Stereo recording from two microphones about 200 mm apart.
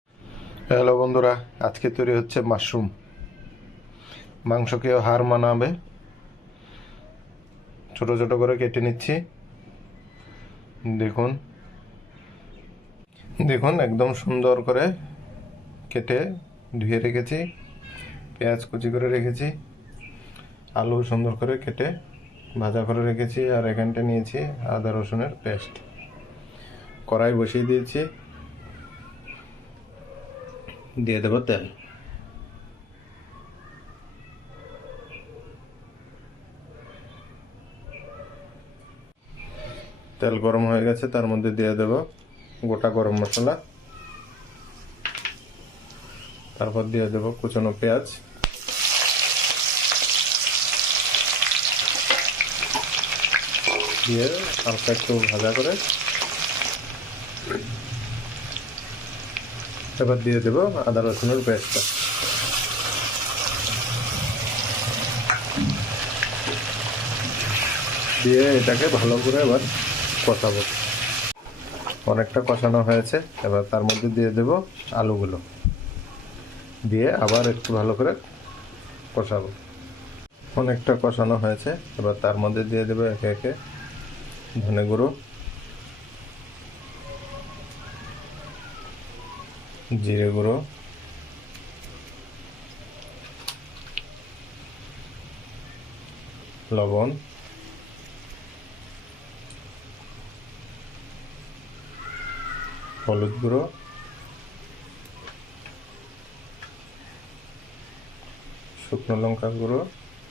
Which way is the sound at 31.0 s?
15° left (ahead or behind).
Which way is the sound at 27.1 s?
10° left (ahead or behind).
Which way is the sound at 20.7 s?
10° left (ahead or behind).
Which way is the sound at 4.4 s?
5° left (ahead or behind).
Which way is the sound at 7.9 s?
10° left (ahead or behind).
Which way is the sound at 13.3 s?
5° left (ahead or behind).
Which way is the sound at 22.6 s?
10° left (ahead or behind).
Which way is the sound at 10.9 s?
5° left (ahead or behind).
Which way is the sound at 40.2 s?
15° left (ahead or behind).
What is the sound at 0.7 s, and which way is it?
Speech, 10° left (ahead or behind).